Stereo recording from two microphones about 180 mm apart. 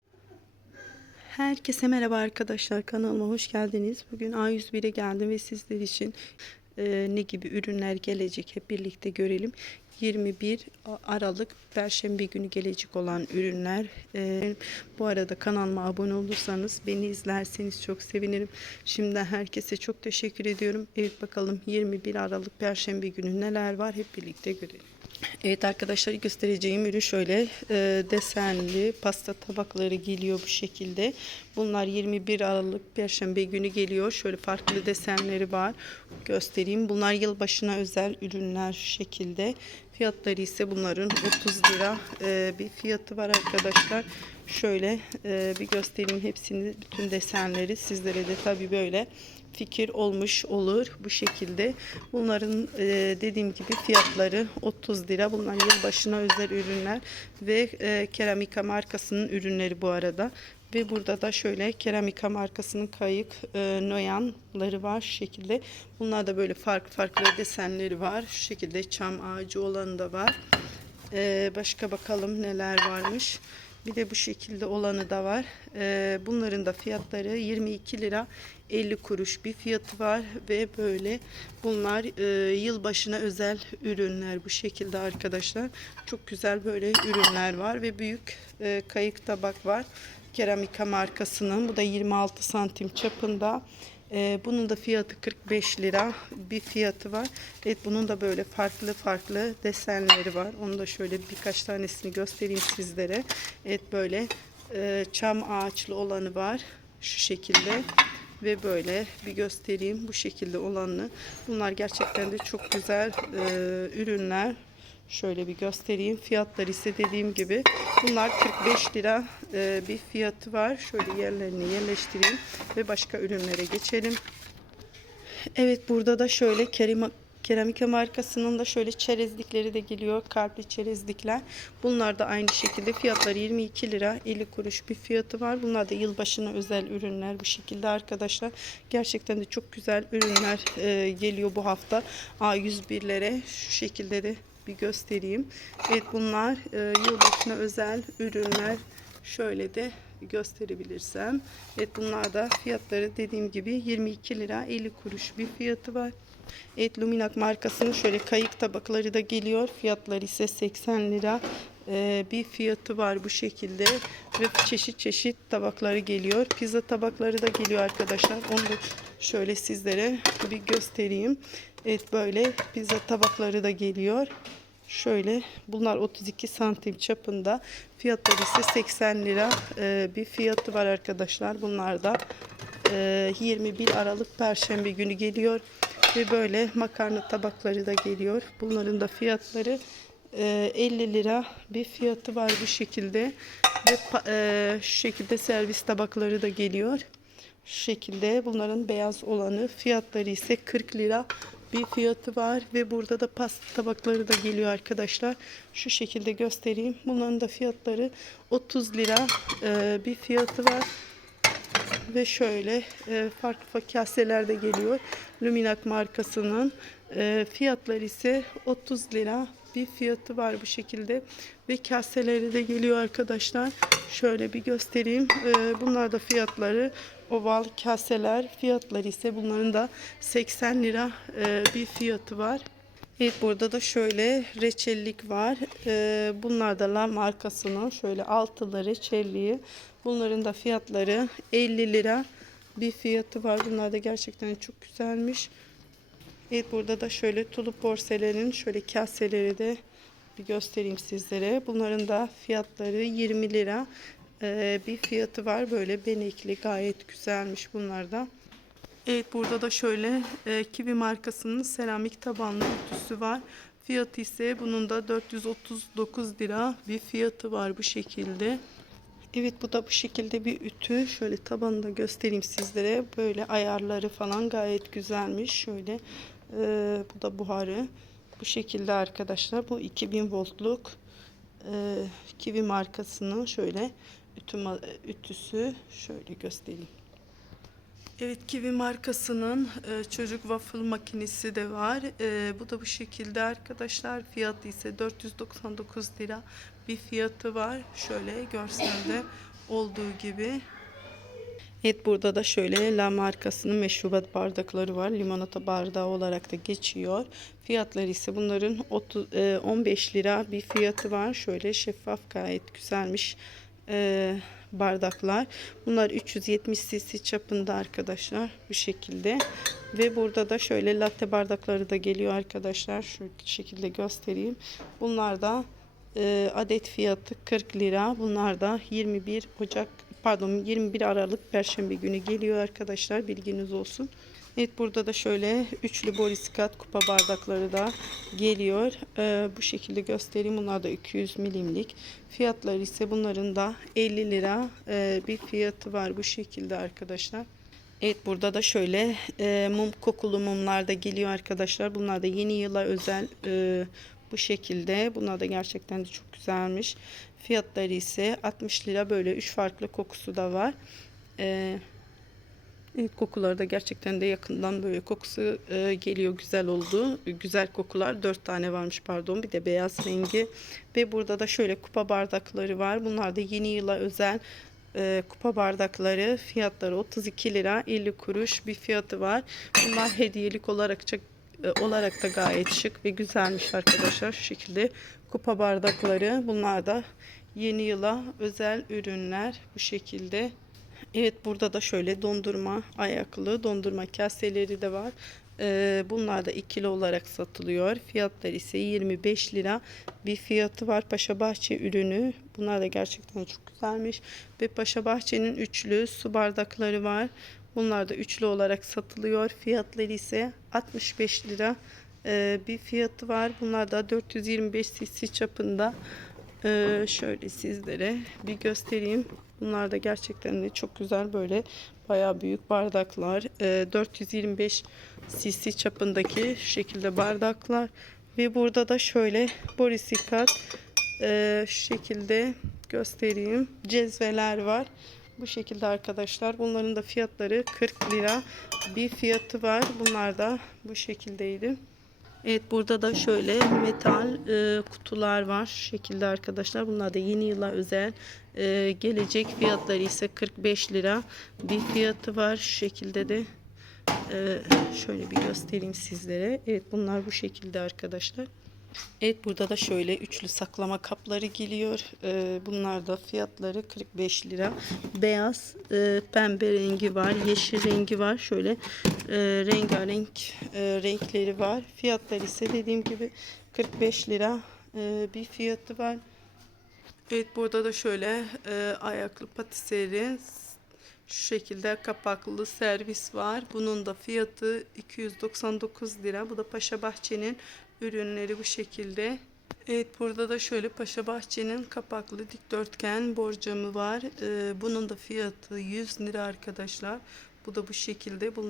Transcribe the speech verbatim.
Herkese merhaba arkadaşlar, kanalıma hoş geldiniz. Bugün A yüz bir'e geldim ve sizler için e, ne gibi ürünler gelecek hep birlikte görelim. yirmi bir Aralık Perşembe günü gelecek olan ürünler. E, bu arada kanalıma abone olursanız, beni izlerseniz çok sevinirim. Şimdiden herkese çok teşekkür ediyorum. Evet, bakalım yirmi bir Aralık Perşembe günü neler var hep birlikte görelim. Evet arkadaşlar, göstereceğim ürün şöyle e, desenli pasta tabakları geliyor bu şekilde. Bunlar yirmi bir Aralık Perşembe günü geliyor. Şöyle farklı desenleri var. Göstereyim. Bunlar yılbaşına özel ürünler şu şekilde. Fiyatları ise bunların otuz lira e, bir fiyatı var arkadaşlar. Şöyle e, bir göstereyim hepsini, bütün desenleri sizlere de tabii böyle fikir olmuş olur bu şekilde. Bunların e, dediğim gibi fiyatları otuz lira. Bunlar yılbaşına özel ürünler ve e, Keramika markasının ürünleri bu arada. Ve burada da şöyle Keramika markasının kayık e, noyanları var şu şekilde. Bunlar da böyle farklı farklı desenleri var. Şu şekilde çam ağacı olanı da var. E, başka bakalım neler varmış. Bir de bu şekilde olanı da var. Ee, bunların da fiyatları yirmi iki lira elli kuruş bir fiyatı var ve böyle bunlar e, yılbaşına özel ürünler bu şekilde arkadaşlar. Çok güzel böyle ürünler var ve büyük e, kayık tabak var. Keramika markasının. Bu da yirmi altı santim çapında. Ee, bunun da fiyatı kırk beş lira bir fiyatı var. Evet, bunun da böyle farklı farklı desenleri var. Onu da şöyle birkaç tanesini göstereyim sizlere. Evet, böyle e, çam ağaçlı olanı var şu şekilde ve böyle bir göstereyim bu şekilde olanı. Bunlar gerçekten de çok güzel e, ürünler. Şöyle bir göstereyim. Fiyatları ise dediğim gibi bunlar kırk beş lira e, bir fiyatı var. Şöyle yerlerini yerleştireyim ve başka ürünlere geçelim. Evet, burada da şöyle Keramika markasının da şöyle çerezlikleri de geliyor. Kalpli çerezlikler. Bunlar da aynı şekilde fiyatları yirmi iki lira elli kuruş bir fiyatı var. Bunlar da yılbaşına özel ürünler bu şekilde arkadaşlar. Gerçekten de çok güzel ürünler e, geliyor bu hafta A yüz bir'lere. Şu şekilde de bir göstereyim. Evet, bunlar e, yılbaşına özel ürünler. Şöyle de gösterebilirsem. Evet, bunlar da fiyatları dediğim gibi yirmi iki lira elli kuruş bir fiyatı var. Evet, Luminac markasının şöyle kayık tabakları da geliyor. Fiyatları ise seksen lira e, bir fiyatı var bu şekilde ve çeşit çeşit tabakları geliyor. Pizza tabakları da geliyor arkadaşlar. Onu da şöyle sizlere bir göstereyim. Evet, böyle pizza tabakları da geliyor. Şöyle bunlar otuz iki santim çapında. Fiyatları ise seksen lira e, bir fiyatı var arkadaşlar. Bunlar da e, yirmi bir Aralık Perşembe günü geliyor. Ve böyle makarna tabakları da geliyor. Bunların da fiyatları e, elli lira bir fiyatı var bu şekilde. Ve e, şu şekilde servis tabakları da geliyor. Şu şekilde bunların beyaz olanı fiyatları ise kırk lira bir fiyatı var ve burada da pasta tabakları da geliyor arkadaşlar. Şu şekilde göstereyim. Bunların da fiyatları otuz lira e, bir fiyatı var. Ve şöyle e, farklı farklı kaseler de geliyor. Luminac markasının e, fiyatları ise otuz lira bir fiyatı var bu şekilde. Ve kaseleri de geliyor arkadaşlar. Şöyle bir göstereyim. E, bunlar da fiyatları oval kaseler. Fiyatları ise bunların da seksen lira e, bir fiyatı var. Evet, burada da şöyle reçellik var. E, bunlar da La markasının şöyle altılı reçelliği. Bunların da fiyatları elli lira bir fiyatı var. Bunlar da gerçekten çok güzelmiş. Evet, burada da şöyle tulum porselenin şöyle kaseleri de Bir göstereyim sizlere. Bunların da fiyatları yirmi lira. Ee, bir fiyatı var. Böyle benekli. Gayet güzelmiş bunlar da. Evet, burada da şöyle e, Kiwi markasının seramik tabanlı ütüsü var. Fiyatı ise bunun da dört yüz otuz dokuz lira bir fiyatı var bu şekilde. Evet, bu da bu şekilde bir ütü. Şöyle tabanını da göstereyim sizlere. Böyle ayarları falan gayet güzelmiş. Şöyle e, bu da buharı. Bu şekilde arkadaşlar. Bu iki bin voltluk e, Kiwi markasının şöyle ütü, ütüsü. Şöyle göstereyim. Evet, Kiwi markasının e, çocuk waffle makinesi de var. E, bu da bu şekilde arkadaşlar. Fiyatı ise dört yüz doksan dokuz lira bir fiyatı var. Şöyle görselde olduğu gibi. Evet, burada da şöyle La markasının meşrubat bardakları var. Limonata bardağı olarak da geçiyor. Fiyatları ise bunların on beş lira bir fiyatı var. Şöyle şeffaf, gayet güzelmiş e, bardaklar. Bunlar üç yüz yetmiş cc çapında arkadaşlar, bu şekilde. Ve burada da şöyle latte bardakları da geliyor arkadaşlar. Şu şekilde göstereyim. Bunlar da e, adet fiyatı kırk lira. Bunlar da yirmi bir Ocak pardon yirmi bir Aralık Perşembe günü geliyor arkadaşlar, bilginiz olsun. Evet, burada da şöyle üçlü borisikat kupa bardakları da geliyor. Ee, bu şekilde göstereyim. Bunlar da iki yüz milimlik. Fiyatları ise bunların da elli lira ee, bir fiyatı var bu şekilde arkadaşlar. Evet, burada da şöyle e, mum kokulu mumlar da geliyor arkadaşlar. Bunlar da yeni yıla özel e, bu şekilde. Bunlar da gerçekten de çok güzelmiş. Fiyatları ise altmış lira. Böyle üç farklı kokusu da var. Ee, evet, kokuları da gerçekten de yakından böyle kokusu e, geliyor, güzel oldu. Güzel kokular. dört tane varmış pardon. Bir de beyaz rengi. Ve burada da şöyle kupa bardakları var. Bunlar da yeni yıla özel e, kupa bardakları. Fiyatları otuz iki lira elli kuruş bir fiyatı var. Bunlar hediyelik olarak çok olarak da gayet şık ve güzelmiş arkadaşlar. Şu şekilde kupa bardakları. Bunlar da yeni yıla özel ürünler bu şekilde. Evet, burada da şöyle dondurma ayaklı dondurma kaseleri de var. Ee, bunlar da ikili olarak satılıyor. Fiyatları ise yirmi beş lira bir fiyatı var. Paşabahçe ürünü. Bunlar da gerçekten çok güzelmiş. Ve Paşabahçe'nin üçlü su bardakları var. Bunlar da üçlü olarak satılıyor. Fiyatları ise altmış beş lira ee, bir fiyatı var. Bunlar da dört yüz yirmi beş cc çapında. Ee, şöyle sizlere bir göstereyim. Bunlar da gerçekten de çok güzel, böyle bayağı büyük bardaklar. Ee, dört yüz yirmi beş cc çapındaki şekilde bardaklar. Ve burada da şöyle borisikat e, şu şekilde göstereyim. Cezveler var. Bu şekilde arkadaşlar. Bunların da fiyatları kırk lira bir fiyatı var. Bunlar da bu şekildeydi. Evet, burada da şöyle metal e, kutular var. Şu şekilde arkadaşlar. Bunlar da yeni yıla özel e, gelecek. Fiyatları ise kırk beş lira bir fiyatı var. Şu şekilde de e, şöyle bir göstereyim sizlere. Evet, bunlar bu şekilde arkadaşlar. Evet, burada da şöyle üçlü saklama kapları geliyor. Ee, bunlar da fiyatları kırk beş lira. Beyaz, e, pembe rengi var, yeşil rengi var. Şöyle e, rengarenk e, renkleri var. Fiyatları ise dediğim gibi kırk beş lira e, bir fiyatı var. Evet, burada da şöyle e, ayaklı patiseri, şu şekilde kapaklı servis var. Bunun da fiyatı iki yüz doksan dokuz lira. Bu da Paşabahçe'nin ürünleri bu şekilde. Evet, burada da şöyle Paşabahçe'nin kapaklı dikdörtgen borcamı var. Ee, bunun da fiyatı yüz lira arkadaşlar. Bu da bu şekilde. Bunun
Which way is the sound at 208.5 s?
5° right (ahead or behind).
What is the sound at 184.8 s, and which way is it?
Speech, 10° right (ahead or behind).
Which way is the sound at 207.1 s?
10° left (ahead or behind).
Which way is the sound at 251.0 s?
25° right (ahead or behind).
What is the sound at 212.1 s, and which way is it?
Speech, 10° right (ahead or behind).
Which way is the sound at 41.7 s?
Centre (ahead or behind).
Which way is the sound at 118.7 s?
10° right (ahead or behind).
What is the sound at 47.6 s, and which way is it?
Speech, 10° right (ahead or behind).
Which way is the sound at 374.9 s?
10° right (ahead or behind).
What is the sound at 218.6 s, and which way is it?
Speech, 15° left (ahead or behind).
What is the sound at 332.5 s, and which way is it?
Speech, 5° right (ahead or behind).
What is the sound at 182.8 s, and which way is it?
Speech, 10° right (ahead or behind).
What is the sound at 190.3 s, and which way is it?
Speech, 5° left (ahead or behind).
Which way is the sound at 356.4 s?
5° left (ahead or behind).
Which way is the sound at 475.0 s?
15° right (ahead or behind).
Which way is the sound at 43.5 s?
5° left (ahead or behind).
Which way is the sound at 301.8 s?
Centre (ahead or behind).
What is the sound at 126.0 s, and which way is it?
Speech, 5° left (ahead or behind).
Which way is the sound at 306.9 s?
Centre (ahead or behind).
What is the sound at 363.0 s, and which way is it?
Speech, 10° right (ahead or behind).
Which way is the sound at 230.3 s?
Centre (ahead or behind).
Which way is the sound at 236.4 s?
10° right (ahead or behind).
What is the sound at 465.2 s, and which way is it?
Speech, 15° left (ahead or behind).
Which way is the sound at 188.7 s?
25° right (ahead or behind).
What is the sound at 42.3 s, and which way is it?
Speech, 15° right (ahead or behind).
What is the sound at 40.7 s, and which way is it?
Speech, 15° right (ahead or behind).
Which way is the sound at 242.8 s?
20° left (ahead or behind).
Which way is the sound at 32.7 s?
10° left (ahead or behind).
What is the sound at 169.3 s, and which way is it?
Speech, 15° right (ahead or behind).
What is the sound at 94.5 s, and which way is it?
Speech, 5° left (ahead or behind).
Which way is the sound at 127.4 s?
15° right (ahead or behind).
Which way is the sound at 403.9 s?
10° right (ahead or behind).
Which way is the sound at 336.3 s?
15° right (ahead or behind).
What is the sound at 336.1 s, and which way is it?
Speech, centre (ahead or behind).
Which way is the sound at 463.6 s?
15° right (ahead or behind).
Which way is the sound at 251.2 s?
5° right (ahead or behind).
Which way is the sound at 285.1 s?
15° right (ahead or behind).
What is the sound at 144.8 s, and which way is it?
Cutlery, 15° right (ahead or behind).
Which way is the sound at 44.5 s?
10° right (ahead or behind).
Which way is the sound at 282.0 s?
15° right (ahead or behind).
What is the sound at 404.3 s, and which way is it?
Speech, centre (ahead or behind).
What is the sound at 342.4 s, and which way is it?
Speech, 5° left (ahead or behind).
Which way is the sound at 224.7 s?
10° right (ahead or behind).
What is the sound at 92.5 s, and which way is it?
Speech, centre (ahead or behind).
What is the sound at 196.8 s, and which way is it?
Speech, 10° left (ahead or behind).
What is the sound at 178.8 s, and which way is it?
Speech, 15° right (ahead or behind).